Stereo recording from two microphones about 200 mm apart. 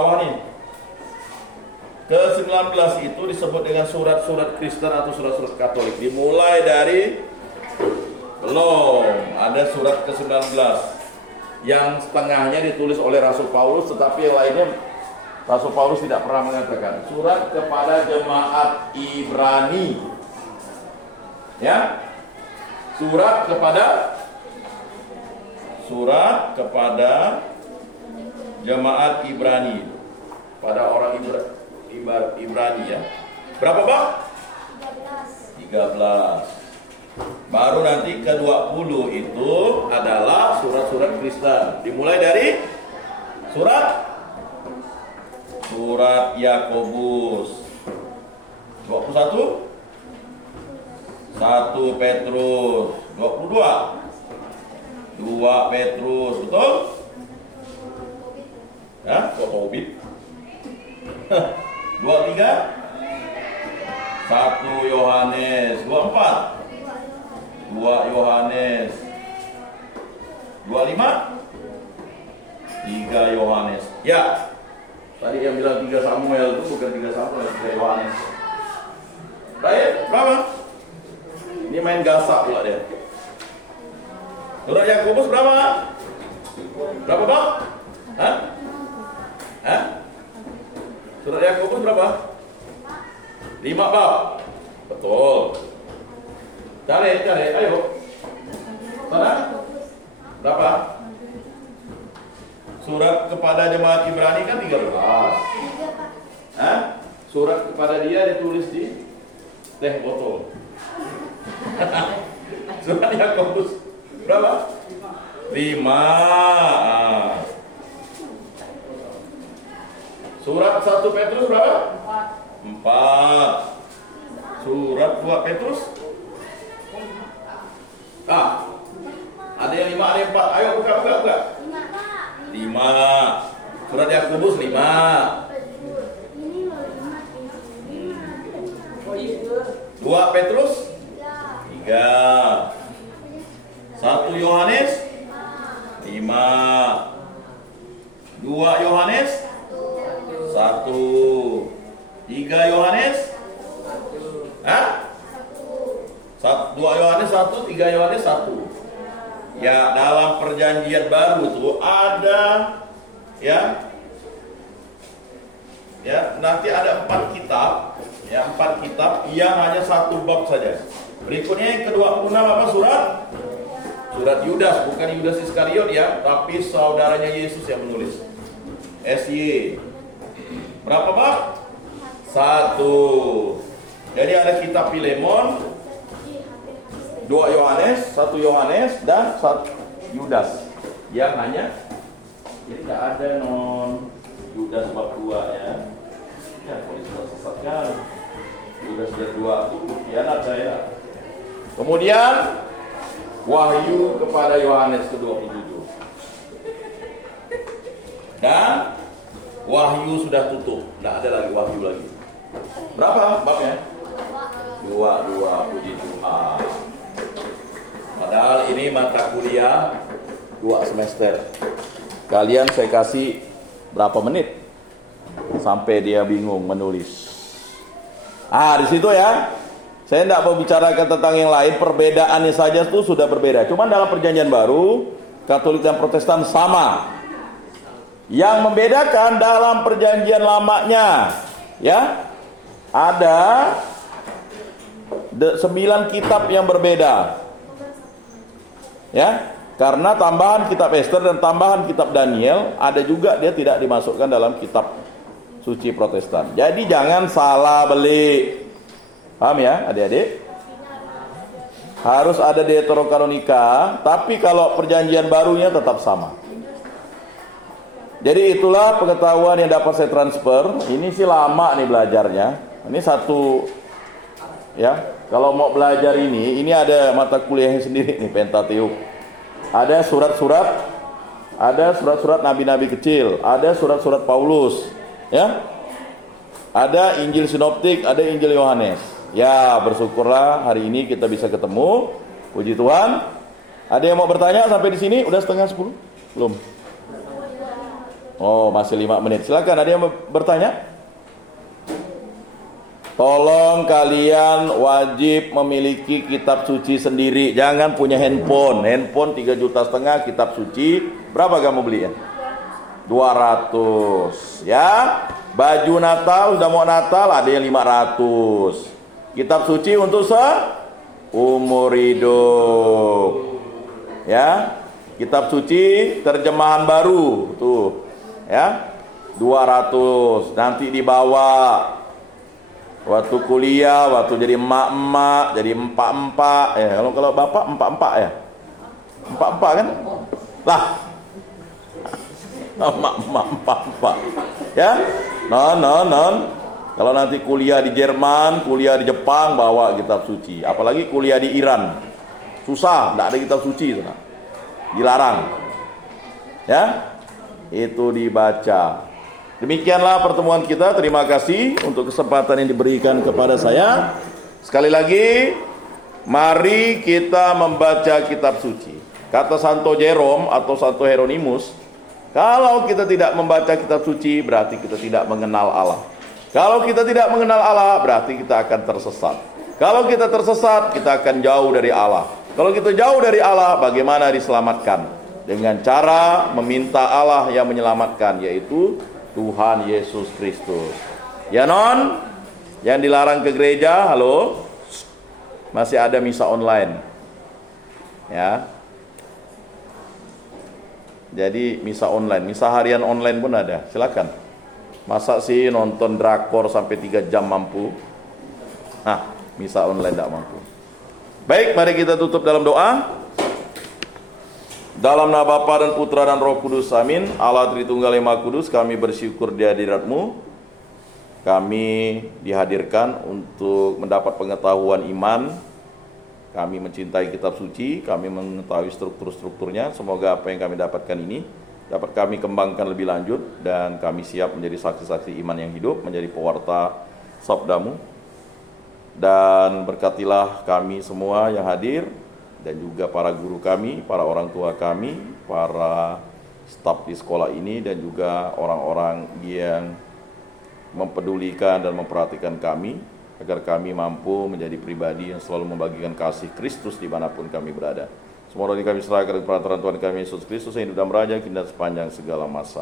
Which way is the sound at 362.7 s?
30° right (ahead or behind).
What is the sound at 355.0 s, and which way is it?
A man's voice, 10° left (ahead or behind).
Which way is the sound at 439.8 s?
5° left (ahead or behind).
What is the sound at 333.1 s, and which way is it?
A man's voice, 10° left (ahead or behind).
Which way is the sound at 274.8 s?
15° left (ahead or behind).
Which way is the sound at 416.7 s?
5° left (ahead or behind).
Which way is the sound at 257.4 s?
20° left (ahead or behind).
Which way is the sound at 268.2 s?
20° left (ahead or behind).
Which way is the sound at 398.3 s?
5° left (ahead or behind).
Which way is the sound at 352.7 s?
10° left (ahead or behind).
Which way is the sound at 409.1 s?
5° left (ahead or behind).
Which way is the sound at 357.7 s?
15° left (ahead or behind).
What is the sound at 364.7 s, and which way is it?
A man's voice, centre (ahead or behind).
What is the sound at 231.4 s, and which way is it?
A man's voice, 20° left (ahead or behind).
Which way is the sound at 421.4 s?
5° left (ahead or behind).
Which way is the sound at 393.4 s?
Centre (ahead or behind).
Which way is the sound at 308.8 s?
Centre (ahead or behind).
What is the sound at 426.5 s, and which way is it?
A man's voice, 5° left (ahead or behind).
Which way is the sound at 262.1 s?
15° left (ahead or behind).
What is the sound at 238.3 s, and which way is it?
A man's voice, 15° left (ahead or behind).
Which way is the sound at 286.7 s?
20° left (ahead or behind).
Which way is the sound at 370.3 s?
5° left (ahead or behind).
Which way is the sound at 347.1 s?
15° left (ahead or behind).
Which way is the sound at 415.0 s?
Centre (ahead or behind).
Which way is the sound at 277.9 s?
20° left (ahead or behind).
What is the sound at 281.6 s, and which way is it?
A man's voice, 15° left (ahead or behind).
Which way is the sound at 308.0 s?
20° right (ahead or behind).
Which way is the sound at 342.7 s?
10° left (ahead or behind).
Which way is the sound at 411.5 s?
5° left (ahead or behind).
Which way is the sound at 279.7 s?
15° left (ahead or behind).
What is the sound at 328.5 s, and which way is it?
A man's voice, 5° left (ahead or behind).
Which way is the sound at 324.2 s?
15° left (ahead or behind).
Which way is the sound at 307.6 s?
5° right (ahead or behind).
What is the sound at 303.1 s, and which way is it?
Mantra, 20° left (ahead or behind).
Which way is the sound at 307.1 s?
15° left (ahead or behind).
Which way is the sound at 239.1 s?
25° left (ahead or behind).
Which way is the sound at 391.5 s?
Centre (ahead or behind).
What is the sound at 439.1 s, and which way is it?
A man's voice, 5° left (ahead or behind).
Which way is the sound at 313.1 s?
10° left (ahead or behind).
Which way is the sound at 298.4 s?
30° left (ahead or behind).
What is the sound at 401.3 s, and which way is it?
A man's voice, centre (ahead or behind).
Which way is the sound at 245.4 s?
20° left (ahead or behind).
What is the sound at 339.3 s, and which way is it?
A man's voice, 10° left (ahead or behind).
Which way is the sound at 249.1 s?
20° left (ahead or behind).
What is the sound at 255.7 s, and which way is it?
A man's voice, 20° left (ahead or behind).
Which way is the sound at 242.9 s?
15° left (ahead or behind).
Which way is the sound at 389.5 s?
Centre (ahead or behind).